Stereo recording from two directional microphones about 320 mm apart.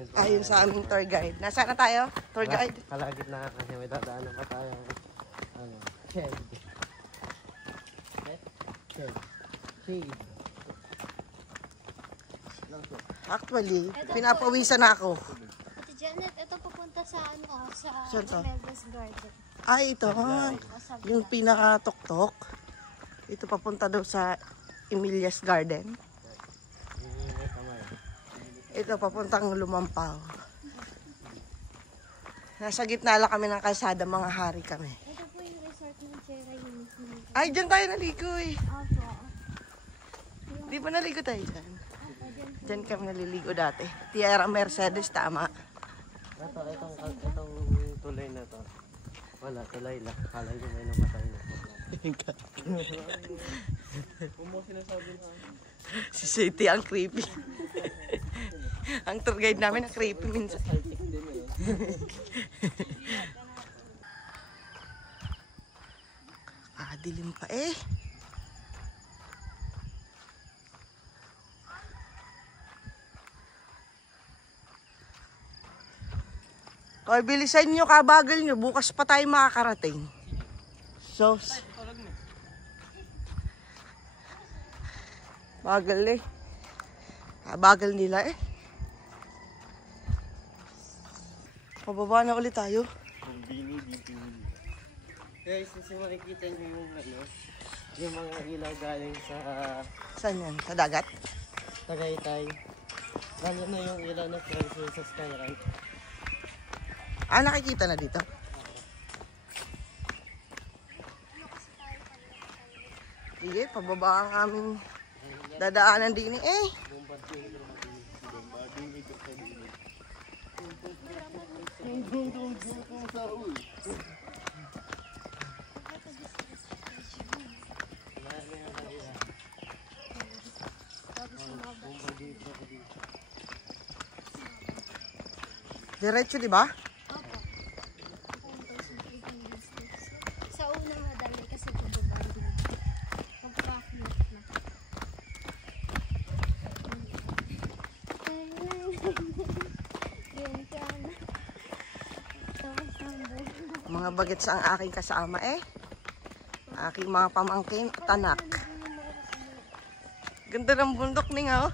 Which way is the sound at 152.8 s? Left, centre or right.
Centre.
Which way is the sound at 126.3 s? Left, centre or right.
Centre.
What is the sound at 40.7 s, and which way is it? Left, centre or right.
Speech, centre.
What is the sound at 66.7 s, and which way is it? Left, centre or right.
Speech, centre.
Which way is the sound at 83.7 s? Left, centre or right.
Centre.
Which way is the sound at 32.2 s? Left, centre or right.
Centre.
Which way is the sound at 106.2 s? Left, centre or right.
Centre.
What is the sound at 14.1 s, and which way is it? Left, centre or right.
Speech, centre.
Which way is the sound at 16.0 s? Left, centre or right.
Right.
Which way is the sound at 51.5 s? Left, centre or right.
Centre.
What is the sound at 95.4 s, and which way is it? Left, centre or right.
Speech, left.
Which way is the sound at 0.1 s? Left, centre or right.
Right.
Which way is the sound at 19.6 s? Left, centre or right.
Centre.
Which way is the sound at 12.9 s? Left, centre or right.
Centre.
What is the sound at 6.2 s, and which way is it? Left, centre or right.
A woman's voice, centre.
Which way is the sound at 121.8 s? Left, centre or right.
Left.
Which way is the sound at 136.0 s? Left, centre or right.
Centre.